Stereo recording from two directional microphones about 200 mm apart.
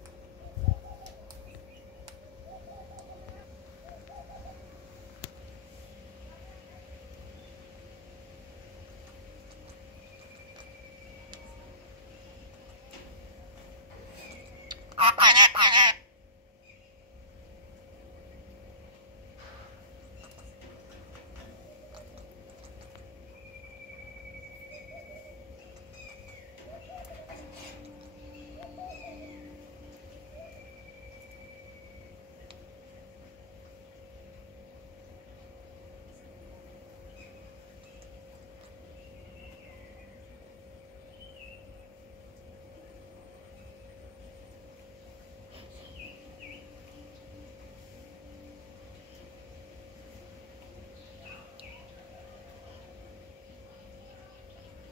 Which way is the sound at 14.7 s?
25° right (ahead or behind).